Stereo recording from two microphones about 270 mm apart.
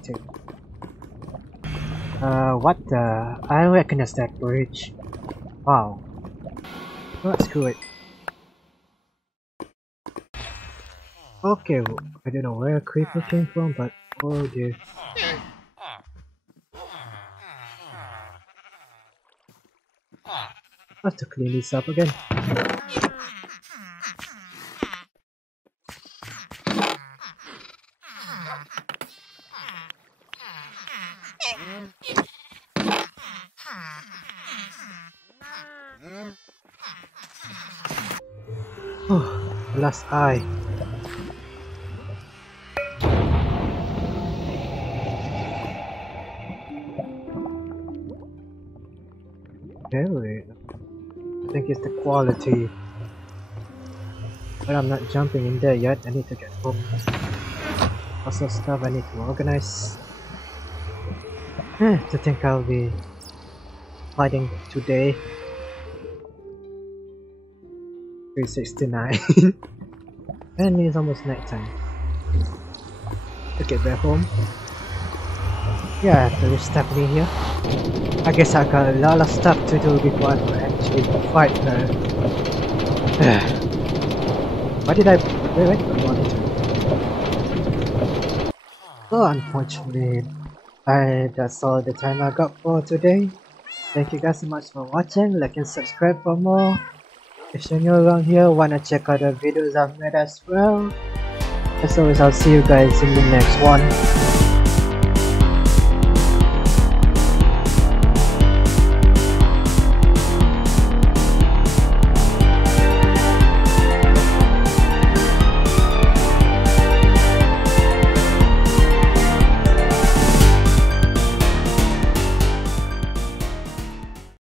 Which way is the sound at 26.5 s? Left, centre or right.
Centre.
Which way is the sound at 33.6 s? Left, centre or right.
Centre.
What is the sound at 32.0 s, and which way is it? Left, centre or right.
Sheep, centre.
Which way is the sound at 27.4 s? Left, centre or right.
Centre.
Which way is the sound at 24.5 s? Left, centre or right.
Centre.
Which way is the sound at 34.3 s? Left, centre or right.
Centre.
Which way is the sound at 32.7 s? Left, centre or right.
Centre.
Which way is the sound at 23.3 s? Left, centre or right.
Left.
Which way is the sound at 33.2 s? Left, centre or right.
Right.